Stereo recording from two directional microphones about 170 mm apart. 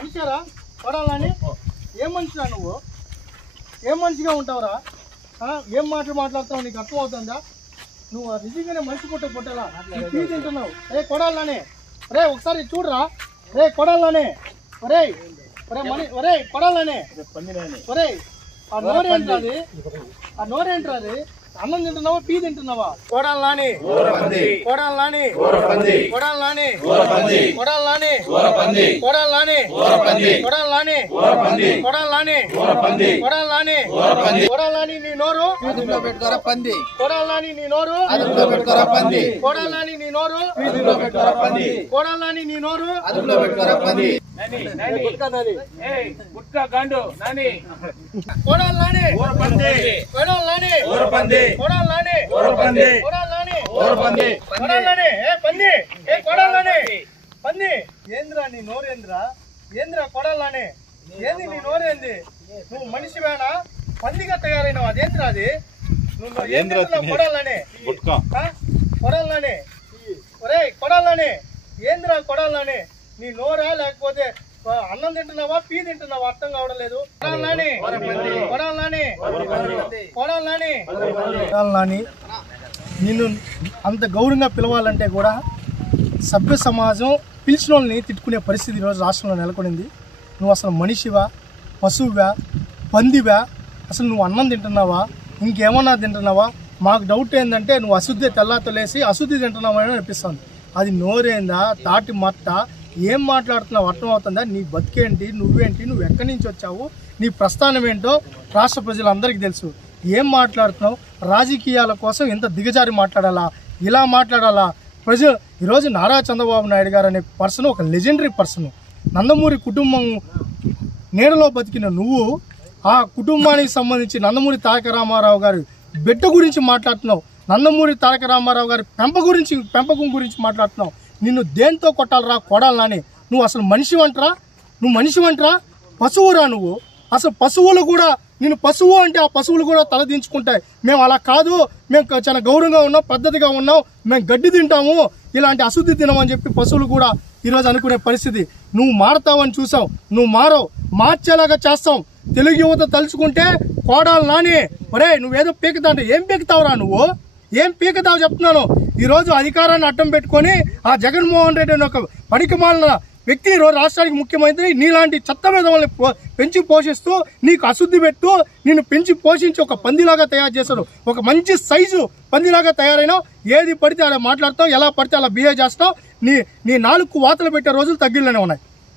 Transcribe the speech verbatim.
మంచిరా పడాలని ఏం మనిషిరా నువ్వు ఏం మనిషిగా ఉంటావురా ఏం మాటలు మాట్లాడుతావు నీకు అర్థమవుతుందా నువ్వు నిజంగానే మంచి పుట్ట పుట్టలా టీ తింటున్నావు రే కొడాలని రే ఒకసారి చూడరా రే కొడాలని ఒరే ఒరే మని ఒరే కొడాలని ఒరే ఆ నోరేంట్రాది ఆ నోరేంట్రాది అన్నం తింటున్నావా టీ తింటున్నావా కొడాలని కొడాలని కొడాలని కొడాలని కొడాలని కొడాలని కొడాలని కొడాలని కొడాలని నీ నోరు అదుపులో పెట్టుకోరా పంది కొడాలని నీ నోరు అదుపులో పెట్టుకోరా పంది కొడాలని నీ నోరు అదుపులో పెట్టుకోరా పంది కొడాలని నీ నోరు అదుపులో పెట్టుకోరా పంది నాని నాని గుట్కా నాని ఏయ్ గుట్కా గాండు నాని కొడాలని ఓర పంది కొడాలని ఓర పంది కొడాలని ఓర పంది కొడాలని ఓర పంది కొడాలని ఏ పంది ఏ కొడాలని పంది ఏంద్రా నీ నోరేంద్రా ఏంద్రా కొడాలని ఏంది నీ నోరేంది నువ్వు మనిషివేనా పందిగా తయారైనావు అదేంద్రా అది నువ్వు ఏంద్రా కొడాలని గుట్కా కొడాలని ఒరేయ్ కొడాలని ఏంద్రా కొడాలని నీ నోరా లేకపోతే అన్నం తింటున్నావా పీ తింటున్నావా అర్థం కావడం లేదు కొడాలని కొడాలని కొడాలని కొడాలని నిన్ను అంత గౌరవంగా పిలవాలంటే కూడా సభ్య సమాజం పిలిచిన వాళ్ళని తిట్టుకునే పరిస్థితి ఈరోజు రాష్ట్రంలో నెలకొనింది నువ్వు అసలు మనిషివా పశువువా పందివా అసలు నువ్వు అన్నం తింటున్నావా ఇంకేమన్నా తింటున్నావా మాకు డౌట్ ఏంటంటే నువ్వు అశుద్ధి తెల్లాతలేసి అశుద్ధి తింటున్నావని అనిపిస్తుంది అది నోరేందా తాటి మట్ట ఏం మాట్లాడుతున్నావు అర్థమవుతుందా నీ బతికేంటి నువ్వేంటి నువ్వు ఎక్కడి నుంచి వచ్చావు నీ ప్రస్థానం ఏంటో రాష్ట్ర ప్రజలందరికీ తెలుసు ఏం మాట్లాడుతున్నావు రాజకీయాల కోసం ఎంత దిగజారి మాట్లాడాలా ఇలా మాట్లాడాలా ప్రజలు ఈరోజు నారా చంద్రబాబు నాయుడు గారు అనే పర్సన్ ఒక లెజెండరీ పర్సన్ నందమూరి కుటుంబం నీడలో బతికిన నువ్వు ఆ కుటుంబానికి సంబంధించి నందమూరి తారక రామారావు గారి బిడ్డ గురించి మాట్లాడుతున్నావు నందమూరి తారక రామారావు గారి పెంప గురించి పెంపకం గురించి మాట్లాడుతున్నావు నిన్ను దేంతో కొట్టాలరా కొడాలని నువ్వు అసలు మనిషి వంటరా నువ్వు మనిషి వంటరా పశువురా నువ్వు అసలు పశువులు కూడా నేను పశువు అంటే ఆ పశువులు కూడా తలదించుకుంటాయి మేము అలా కాదు మేము చాలా గౌరవంగా ఉన్నాం పద్ధతిగా ఉన్నాం మేము గడ్డి తింటాము ఇలాంటి అశుద్ధి తినమని చెప్పి పశువులు కూడా ఈరోజు అనుకునే పరిస్థితి నువ్వు మారతావని చూసావు నువ్వు మారవు మార్చేలాగా చేస్తాం తెలుగు యువత తలుచుకుంటే కోడాలి నాని ఒరే నువ్వేదో పీకుతావు అంటే ఏం పీకుతావురా నువ్వు ఏం పీకుతావు చెప్తున్నాను ఈరోజు అధికారాన్ని అడ్డం పెట్టుకొని ఆ జగన్మోహన్ రెడ్డి అని ఒక పనికిమాలిన వ్యక్తి ఈరోజు రాష్ట్రానికి ముఖ్యమంత్రి నీలాంటి చెత్త మీద వాళ్ళని పెంచి పోషిస్తూ నీకు అశుద్ధి పెట్టు నిన్ను పెంచి పోషించి ఒక పందిలాగా తయారు చేశారు ఒక మంచి సైజు పందిలాగా తయారైనావు ఏది పడితే అలా మాట్లాడతావు ఎలా పడితే అలా బిహేవ్ చేస్తావు నీ నీ నాలుగు వాతలు పెట్టే రోజులు తగ్గిళ్ళనే ఉన్నాయి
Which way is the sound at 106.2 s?
45° left (ahead or behind).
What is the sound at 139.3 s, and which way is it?
Speech, 20° left (ahead or behind).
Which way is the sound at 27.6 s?
25° right (ahead or behind).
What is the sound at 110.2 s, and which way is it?
Speech, 15° left (ahead or behind).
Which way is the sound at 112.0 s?
50° left (ahead or behind).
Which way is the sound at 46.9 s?
15° right (ahead or behind).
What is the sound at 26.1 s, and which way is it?
A man's voice, centre (ahead or behind).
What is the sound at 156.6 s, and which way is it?
Speech, 20° left (ahead or behind).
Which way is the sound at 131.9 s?
15° left (ahead or behind).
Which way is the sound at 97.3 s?
50° left (ahead or behind).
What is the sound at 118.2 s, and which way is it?
A man's voice, 10° left (ahead or behind).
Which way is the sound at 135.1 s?
45° left (ahead or behind).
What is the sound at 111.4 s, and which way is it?
A man's voice, 50° left (ahead or behind).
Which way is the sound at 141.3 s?
50° left (ahead or behind).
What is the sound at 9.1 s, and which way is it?
Speech, 15° left (ahead or behind).